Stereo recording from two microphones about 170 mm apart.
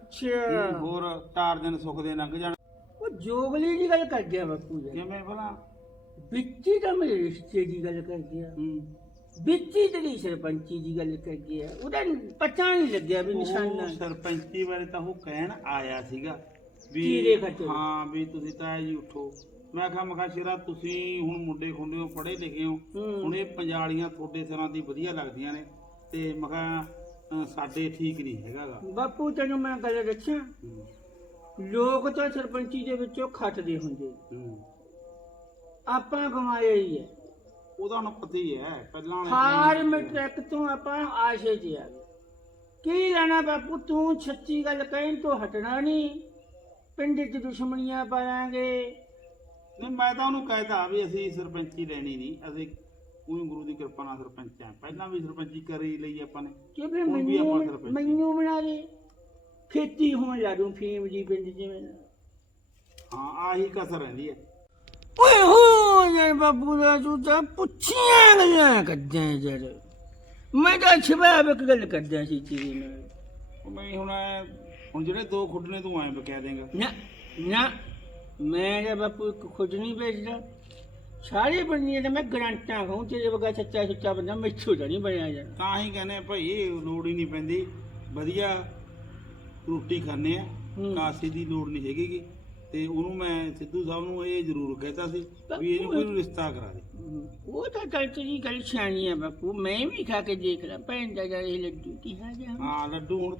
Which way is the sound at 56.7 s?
10° right (ahead or behind).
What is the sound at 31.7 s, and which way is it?
A man's voice, 10° right (ahead or behind).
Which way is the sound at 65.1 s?
30° right (ahead or behind).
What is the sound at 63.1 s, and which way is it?
A man's voice, 20° right (ahead or behind).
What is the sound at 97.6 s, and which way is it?
A woman's voice, centre (ahead or behind).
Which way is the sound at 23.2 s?
35° right (ahead or behind).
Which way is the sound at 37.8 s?
25° right (ahead or behind).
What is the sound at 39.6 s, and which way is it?
A man's voice, 10° right (ahead or behind).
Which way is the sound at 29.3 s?
10° right (ahead or behind).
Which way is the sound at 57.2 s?
20° right (ahead or behind).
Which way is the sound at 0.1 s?
5° right (ahead or behind).